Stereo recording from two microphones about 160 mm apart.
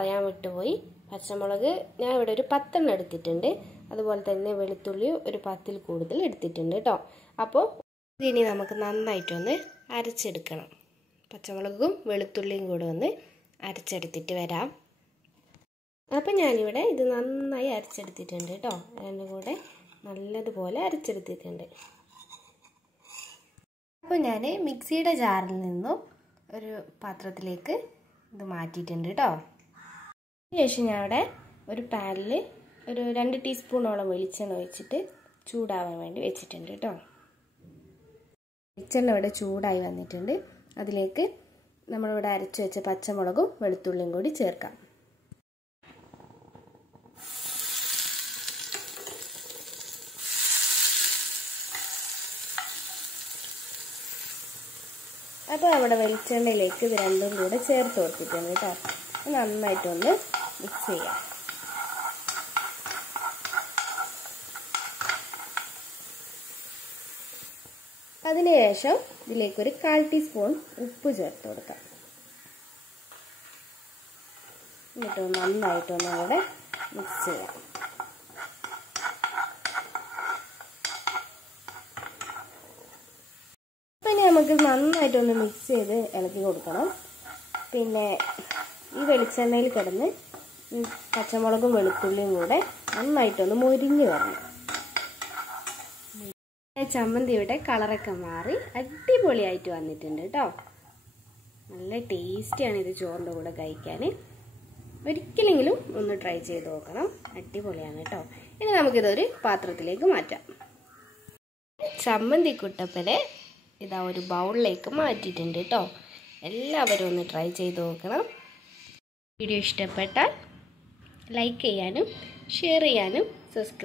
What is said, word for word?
പറയാൻ വിട്ടുപോയി. പച്ചമുളക് ഞാൻ ഇവിടെ ഒരു പത്തെണ്ണം എടുത്തിട്ടുണ്ട്. അതുപോലെ തന്നെ വെളുത്തുള്ളി ഒരു പത്തിൽ കൂടുതൽ എടുത്തിട്ടുണ്ട് കേട്ടോ. അപ്പോൾ ഇനി നമുക്ക് നന്നായിട്ടൊന്ന് അരച്ചെടുക്കണം. പച്ചമുളകും വെളുത്തുള്ളിയും കൂടെ ഒന്ന് അരച്ചെടുത്തിട്ട് വരാം. അപ്പോൾ ഞാനിവിടെ ഇത് നന്നായി അരച്ചെടുത്തിട്ടുണ്ട് കേട്ടോ. അതിൻ്റെ കൂടെ നല്ലതുപോലെ അരച്ചെടുത്തിട്ടുണ്ട്. അപ്പോൾ ഞാൻ മിക്സിയുടെ ജാറിൽ നിന്നും ഒരു പാത്രത്തിലേക്ക് ഇത് മാറ്റിയിട്ടുണ്ട് കേട്ടോ. ശേഷം ഞാൻ ഇവിടെ ഒരു പാനിൽ ഒരു രണ്ട് ടീസ്പൂണോളം വെളിച്ചെണ്ണ ഒഴിച്ചിട്ട് ചൂടാവാൻ വേണ്ടി വെച്ചിട്ടുണ്ട് കേട്ടോ. വെളിച്ചെണ്ണ ഇവിടെ ചൂടായി വന്നിട്ടുണ്ട്. അതിലേക്ക് നമ്മളിവിടെ അരച്ച് വെച്ച പച്ചമുളകും വെളുത്തുള്ളിയും കൂടി ചേർക്കാം. അപ്പോൾ നമ്മുടെ വെളിച്ചെണ്ണയിലേക്ക് ഇത് രണ്ടും കൂടെ ചേർത്ത് കൊടുത്തിട്ടുണ്ട് കേട്ടോ. നന്നായിട്ടൊന്ന് മിക്സ് ചെയ്യാം. അതിനുശേഷം ഇതിലേക്കൊരു കാൽ ടീസ്പൂൺ ഉപ്പ് ചേർത്ത് കൊടുക്കാം. എന്നിട്ട് നന്നായിട്ടൊന്നും കൂടെ മിക്സ് ചെയ്യാം. പിന്നെ നമുക്ക് നന്നായിട്ടൊന്ന് മിക്സ് ചെയ്ത് ഇളക്കി കൊടുക്കണം. പിന്നെ ഈ വെളിച്ചെണ്ണയിൽ കിടന്ന് പച്ചമുളകും വെളുത്തുള്ളിയും കൂടെ നന്നായിട്ടൊന്ന് മൊരിഞ്ഞ് വരണം. ചമ്മന്തിയുടെ കളറൊക്കെ മാറി അടിപൊളിയായിട്ട് വന്നിട്ടുണ്ട് കേട്ടോ. നല്ല ടേസ്റ്റിയാണ് ഇത് ചോറിൻ്റെ കൂടെ കഴിക്കാൻ. ഒരിക്കലെങ്കിലും ഒന്ന് ട്രൈ ചെയ്ത് നോക്കണം. അടിപൊളിയാണ് കേട്ടോ. ഇനി നമുക്കിതൊരു പാത്രത്തിലേക്ക് മാറ്റാം. ചമ്മന്തി കുട്ടപ്പനെ ഇതാ ഒരു ബൗളിലേക്ക് മാറ്റിയിട്ടുണ്ട് കേട്ടോ. എല്ലാവരും ഒന്ന് ട്രൈ ചെയ്ത് നോക്കണം. വീഡിയോ ഇഷ്ടപ്പെട്ടാൽ ലൈക്ക് ചെയ്യാനും ഷെയർ ചെയ്യാനും സബ്സ്ക്രൈബ്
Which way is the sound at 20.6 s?
10° left (ahead or behind).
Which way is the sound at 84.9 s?
15° left (ahead or behind).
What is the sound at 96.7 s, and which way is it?
A woman's voice, 10° left (ahead or behind).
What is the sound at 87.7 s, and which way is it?
A woman's voice, 15° left (ahead or behind).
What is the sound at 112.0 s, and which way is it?
A woman's voice, centre (ahead or behind).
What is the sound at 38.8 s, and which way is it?
A woman's voice, 20° left (ahead or behind).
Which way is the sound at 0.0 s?
5° left (ahead or behind).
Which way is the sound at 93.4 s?
Centre (ahead or behind).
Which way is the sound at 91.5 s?
15° left (ahead or behind).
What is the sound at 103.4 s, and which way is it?
A woman's voice, 10° left (ahead or behind).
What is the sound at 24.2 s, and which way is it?
A woman's voice, centre (ahead or behind).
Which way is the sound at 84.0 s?
20° left (ahead or behind).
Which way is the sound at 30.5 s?
10° left (ahead or behind).